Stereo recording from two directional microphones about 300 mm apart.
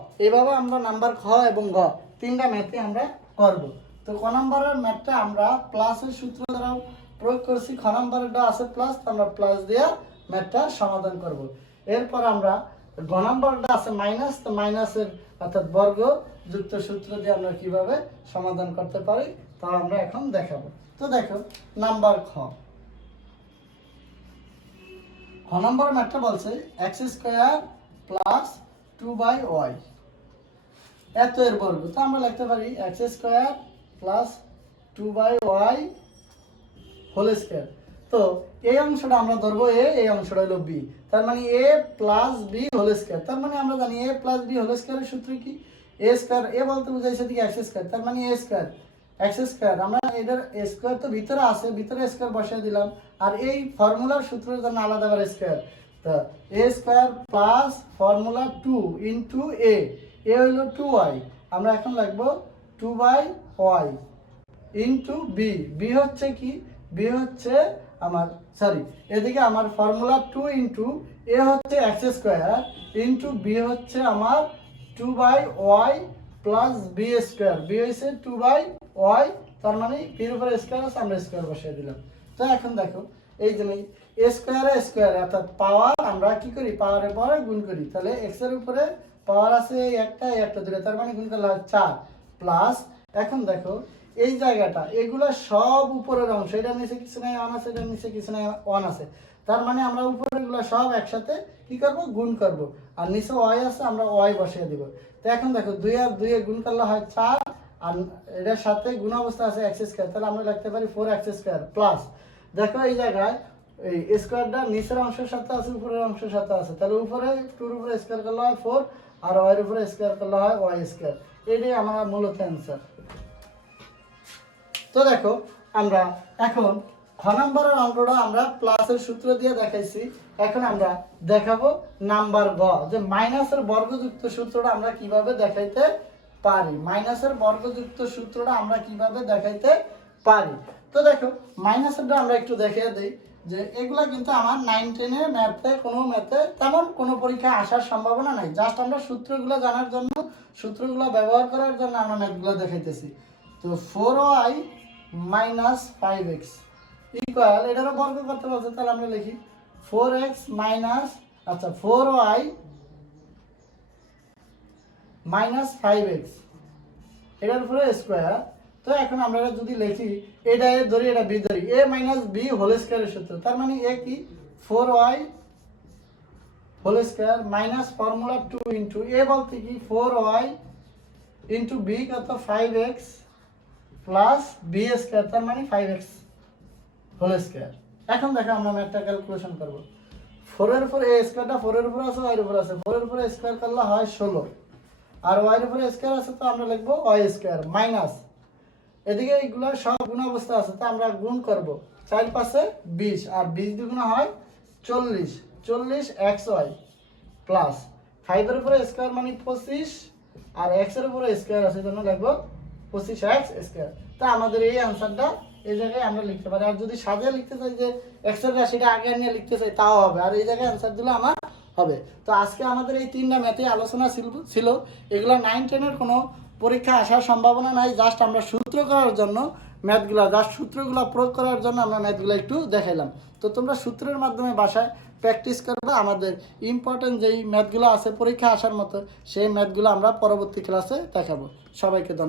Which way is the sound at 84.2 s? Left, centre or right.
Centre.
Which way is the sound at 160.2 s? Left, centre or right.
Centre.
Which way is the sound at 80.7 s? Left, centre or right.
Centre.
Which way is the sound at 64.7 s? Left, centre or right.
Centre.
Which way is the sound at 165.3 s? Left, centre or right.
Centre.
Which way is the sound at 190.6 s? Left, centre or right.
Centre.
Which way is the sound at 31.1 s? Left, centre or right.
Centre.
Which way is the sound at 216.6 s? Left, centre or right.
Centre.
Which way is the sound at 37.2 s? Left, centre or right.
Centre.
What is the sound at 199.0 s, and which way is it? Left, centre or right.
A man's voice, centre.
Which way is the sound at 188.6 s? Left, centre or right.
Centre.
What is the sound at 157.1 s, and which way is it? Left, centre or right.
Speech, centre.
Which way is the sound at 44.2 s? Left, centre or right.
Centre.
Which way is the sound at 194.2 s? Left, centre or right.
Centre.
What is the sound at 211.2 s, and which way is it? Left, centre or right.
Speech, centre.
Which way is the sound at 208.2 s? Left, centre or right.
Centre.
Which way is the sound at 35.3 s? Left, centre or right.
Centre.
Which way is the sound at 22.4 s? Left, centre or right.
Centre.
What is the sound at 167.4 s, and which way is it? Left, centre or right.
Speech, centre.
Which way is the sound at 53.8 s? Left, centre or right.
Centre.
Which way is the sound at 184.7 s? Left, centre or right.
Centre.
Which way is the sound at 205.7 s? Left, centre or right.
Centre.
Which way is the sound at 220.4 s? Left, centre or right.
Centre.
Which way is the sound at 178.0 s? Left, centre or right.
Centre.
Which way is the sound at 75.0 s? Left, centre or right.
Centre.